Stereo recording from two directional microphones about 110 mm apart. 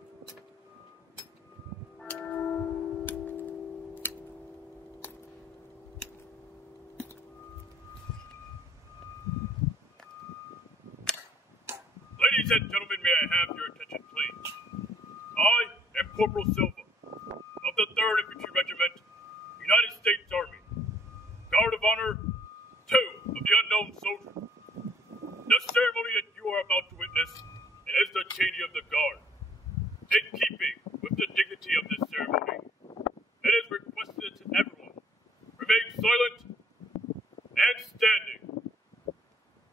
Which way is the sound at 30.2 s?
Centre (ahead or behind).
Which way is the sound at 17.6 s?
5° left (ahead or behind).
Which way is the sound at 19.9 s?
5° left (ahead or behind).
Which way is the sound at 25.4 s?
5° left (ahead or behind).